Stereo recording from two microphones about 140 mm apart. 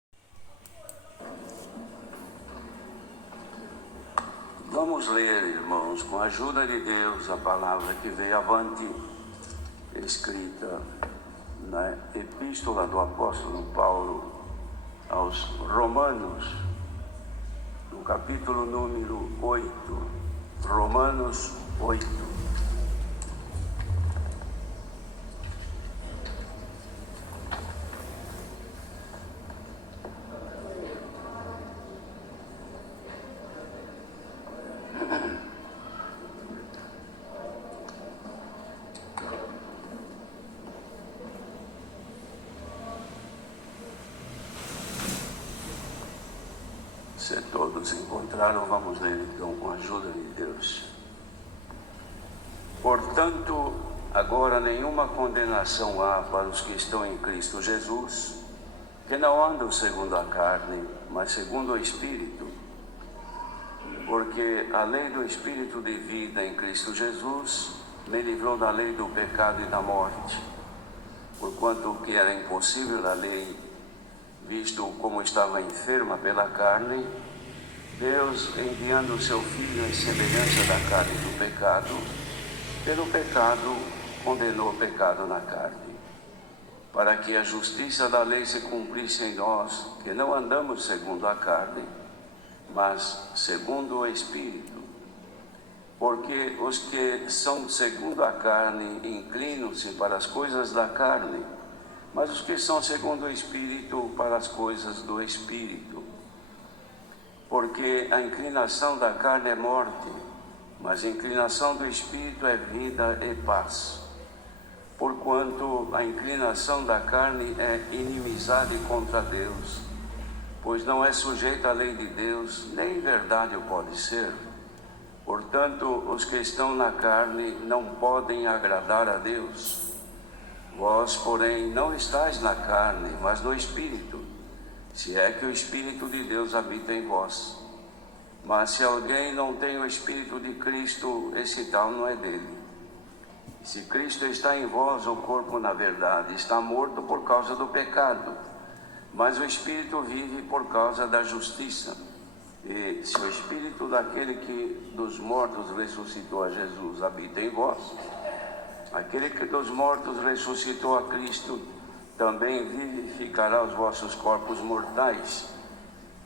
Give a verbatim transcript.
Vamos ler, irmãos, com a ajuda de Deus, a palavra que veio avante, escrita na Epístola do Apóstolo Paulo aos Romanos, no capítulo número oito, Romanos oito. Se todos encontraram, vamos ler então com a ajuda de Deus. Portanto, agora nenhuma condenação há para os que estão em Cristo Jesus, que não andam segundo a carne, mas segundo o Espírito. Porque a lei do Espírito de vida em Cristo Jesus me livrou da lei do pecado e da morte, porquanto que era impossível a lei, visto como estava enferma pela carne, Deus, enviando o seu Filho em semelhança da carne do pecado, pelo pecado condenou o pecado na carne, para que a justiça da lei se cumprisse em nós, que não andamos segundo a carne, mas segundo o Espírito. Porque os que são segundo a carne inclinam-se para as coisas da carne, mas os que são segundo o Espírito, para as coisas do Espírito. Porque a inclinação da carne é morte, mas a inclinação do Espírito é vida e paz. Porquanto a inclinação da carne é inimizade contra Deus, pois não é sujeita à lei de Deus, nem em verdade o pode ser. Portanto, os que estão na carne não podem agradar a Deus. Vós, porém, não estáis na carne, mas no Espírito, se é que o Espírito de Deus habita em vós. Mas se alguém não tem o Espírito de Cristo, esse tal não é dele. E se Cristo está em vós, o corpo, na verdade, está morto por causa do pecado, mas o Espírito vive por causa da justiça. E se o Espírito daquele que dos mortos ressuscitou a Jesus habita em vós, aquele que dos mortos ressuscitou a Cristo também vivificará os vossos corpos mortais,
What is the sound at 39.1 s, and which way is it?
Tick-tock, 35° left (ahead or behind).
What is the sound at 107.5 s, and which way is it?
A man's voice, 35° left (ahead or behind).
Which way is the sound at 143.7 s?
35° left (ahead or behind).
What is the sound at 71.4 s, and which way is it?
A man's voice, 35° left (ahead or behind).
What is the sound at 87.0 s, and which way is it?
A man's voice, 35° left (ahead or behind).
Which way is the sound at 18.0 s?
35° left (ahead or behind).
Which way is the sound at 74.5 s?
35° left (ahead or behind).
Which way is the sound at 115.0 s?
35° left (ahead or behind).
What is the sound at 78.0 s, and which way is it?
A man's voice, 40° left (ahead or behind).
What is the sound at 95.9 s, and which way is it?
A man's voice, 35° left (ahead or behind).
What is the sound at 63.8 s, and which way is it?
A man's voice, 35° left (ahead or behind).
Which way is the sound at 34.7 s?
35° left (ahead or behind).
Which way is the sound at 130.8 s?
35° left (ahead or behind).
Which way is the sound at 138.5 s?
35° left (ahead or behind).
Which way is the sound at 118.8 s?
35° left (ahead or behind).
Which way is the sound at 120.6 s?
35° left (ahead or behind).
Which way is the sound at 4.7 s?
30° left (ahead or behind).